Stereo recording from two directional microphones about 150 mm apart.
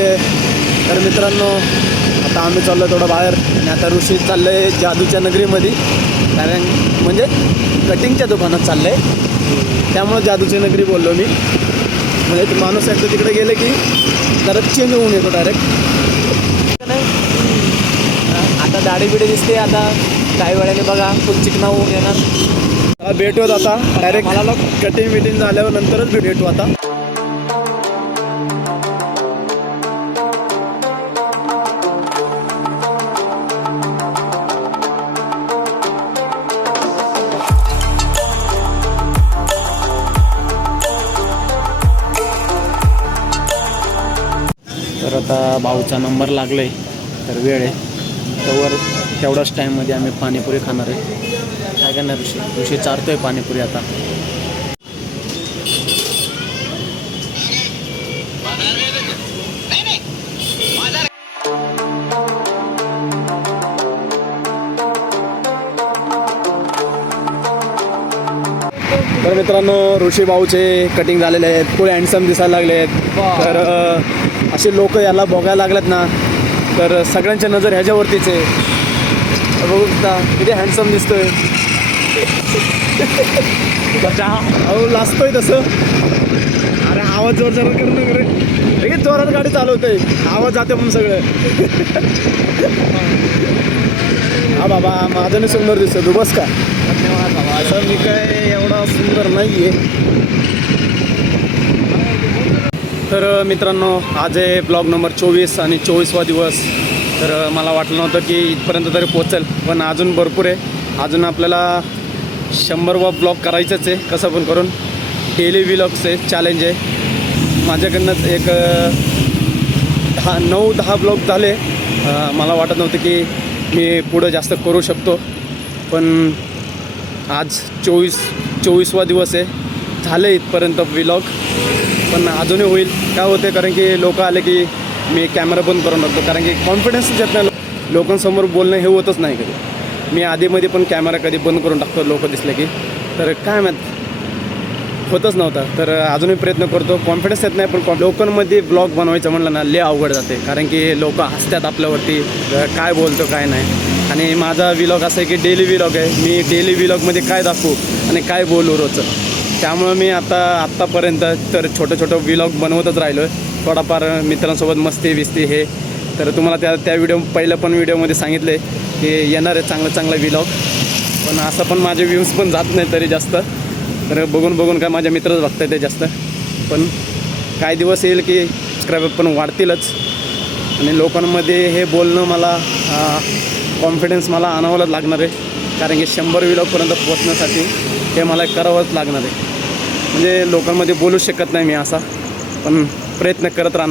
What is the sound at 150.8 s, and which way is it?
Speech, 10° right (ahead or behind).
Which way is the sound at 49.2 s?
5° right (ahead or behind).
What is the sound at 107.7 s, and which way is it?
Speech, 10° right (ahead or behind).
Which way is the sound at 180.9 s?
15° right (ahead or behind).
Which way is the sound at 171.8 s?
10° right (ahead or behind).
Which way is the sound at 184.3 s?
15° right (ahead or behind).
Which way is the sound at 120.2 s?
15° right (ahead or behind).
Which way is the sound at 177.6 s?
15° right (ahead or behind).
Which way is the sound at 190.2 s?
15° right (ahead or behind).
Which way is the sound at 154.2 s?
10° right (ahead or behind).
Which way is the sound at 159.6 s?
10° right (ahead or behind).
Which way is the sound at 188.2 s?
10° right (ahead or behind).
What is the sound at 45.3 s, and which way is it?
Speech, 10° right (ahead or behind).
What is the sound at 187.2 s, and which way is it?
Speech, 80° right.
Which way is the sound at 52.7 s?
5° left (ahead or behind).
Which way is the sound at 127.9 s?
15° right (ahead or behind).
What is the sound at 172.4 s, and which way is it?
Speech, 10° right (ahead or behind).